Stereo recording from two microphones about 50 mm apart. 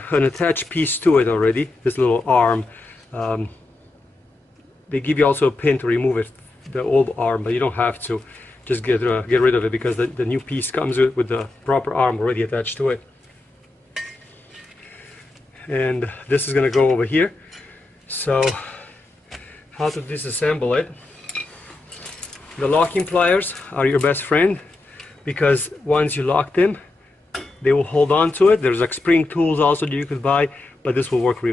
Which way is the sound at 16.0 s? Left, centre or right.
Left.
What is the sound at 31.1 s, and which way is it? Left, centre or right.
Speech, centre.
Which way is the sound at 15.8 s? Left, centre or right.
Left.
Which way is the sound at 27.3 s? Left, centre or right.
Centre.